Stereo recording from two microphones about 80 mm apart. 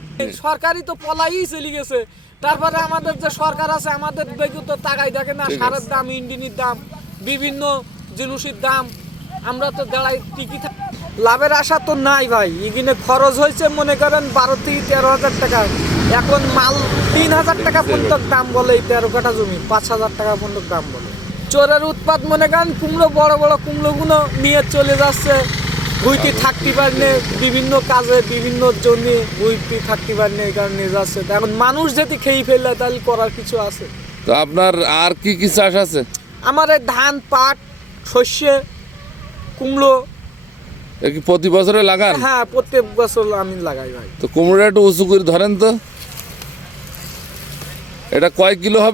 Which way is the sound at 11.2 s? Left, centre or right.
Right.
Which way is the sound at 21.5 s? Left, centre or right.
Right.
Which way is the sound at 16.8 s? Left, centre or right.
Right.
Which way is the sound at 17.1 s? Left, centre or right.
Right.